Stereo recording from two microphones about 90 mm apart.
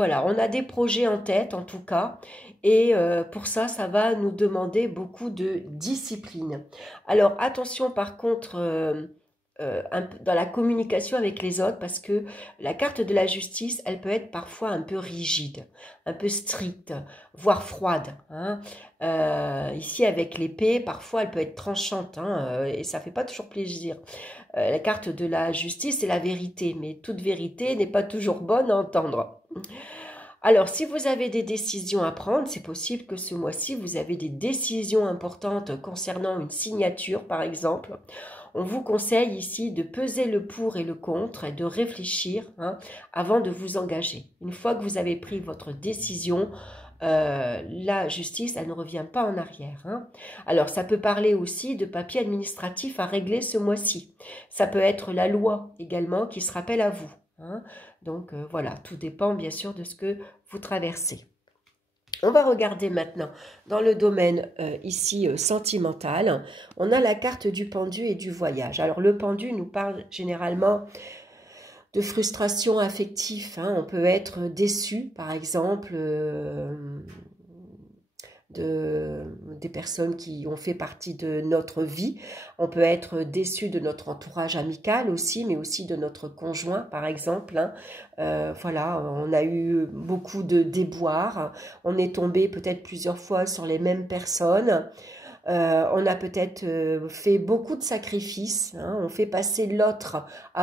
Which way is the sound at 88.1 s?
35° right (ahead or behind).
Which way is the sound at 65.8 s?
90° right.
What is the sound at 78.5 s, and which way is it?
Speech, 40° right (ahead or behind).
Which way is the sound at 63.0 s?
Centre (ahead or behind).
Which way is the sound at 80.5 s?
40° right (ahead or behind).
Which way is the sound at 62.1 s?
45° left (ahead or behind).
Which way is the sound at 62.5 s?
20° left (ahead or behind).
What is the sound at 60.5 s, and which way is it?
Speech, 20° left (ahead or behind).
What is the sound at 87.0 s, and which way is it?
Speech, 20° right (ahead or behind).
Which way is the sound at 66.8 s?
50° right (ahead or behind).